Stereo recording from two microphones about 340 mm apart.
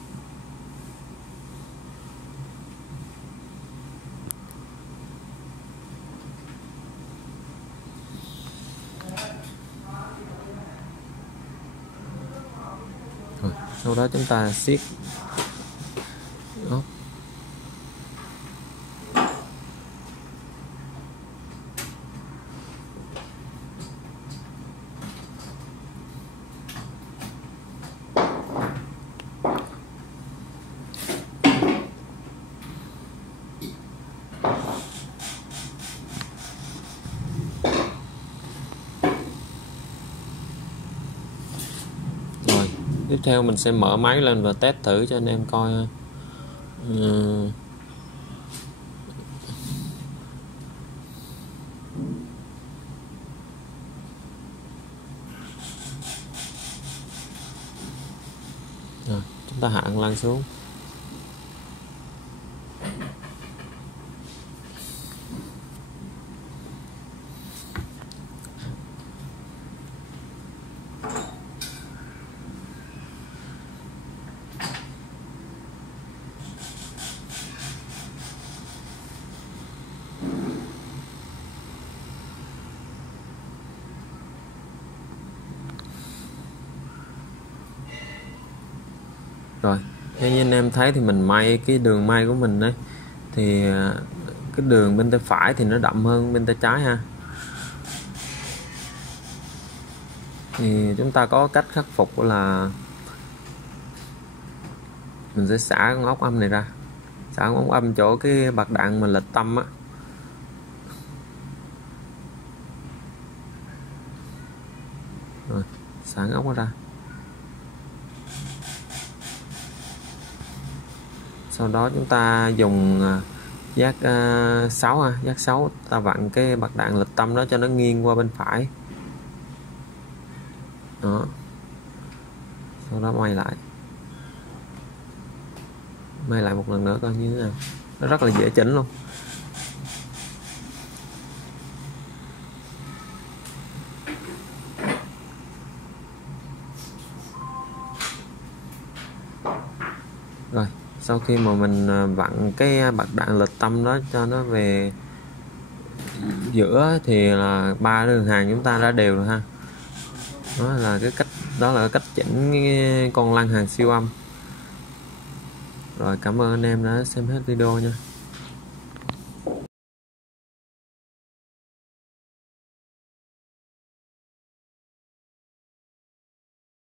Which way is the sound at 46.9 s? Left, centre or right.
Left.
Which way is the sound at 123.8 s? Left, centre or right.
Left.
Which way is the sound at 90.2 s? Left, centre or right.
Left.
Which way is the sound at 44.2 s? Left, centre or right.
Left.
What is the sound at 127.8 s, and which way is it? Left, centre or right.
Speech, left.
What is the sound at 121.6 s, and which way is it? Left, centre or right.
Speech, left.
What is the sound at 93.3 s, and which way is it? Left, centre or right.
Speech, left.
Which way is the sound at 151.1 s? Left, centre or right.
Left.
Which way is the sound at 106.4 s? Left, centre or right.
Left.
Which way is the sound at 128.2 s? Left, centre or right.
Left.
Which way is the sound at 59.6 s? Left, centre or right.
Left.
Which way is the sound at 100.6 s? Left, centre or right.
Left.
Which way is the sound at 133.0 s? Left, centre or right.
Left.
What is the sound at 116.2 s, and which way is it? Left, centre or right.
Speech, left.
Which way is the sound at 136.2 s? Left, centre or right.
Left.